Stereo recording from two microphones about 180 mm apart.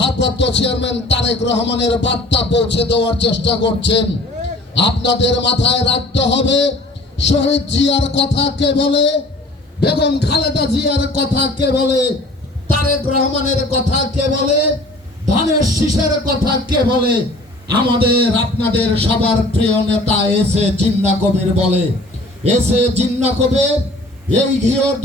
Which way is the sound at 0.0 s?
75° left (ahead or behind).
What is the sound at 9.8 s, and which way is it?
Speech, 70° left (ahead or behind).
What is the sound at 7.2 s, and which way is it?
Music, 90° left.